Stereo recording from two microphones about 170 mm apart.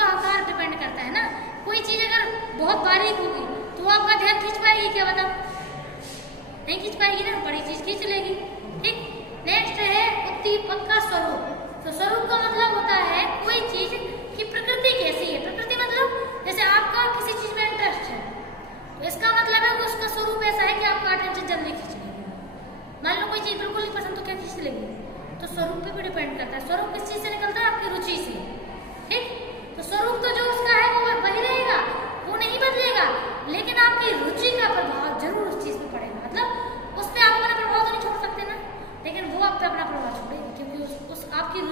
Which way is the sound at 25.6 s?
75° right (ahead or behind).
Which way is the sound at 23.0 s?
75° right (ahead or behind).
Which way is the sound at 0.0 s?
70° right (ahead or behind).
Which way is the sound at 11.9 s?
75° right (ahead or behind).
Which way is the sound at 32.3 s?
75° right (ahead or behind).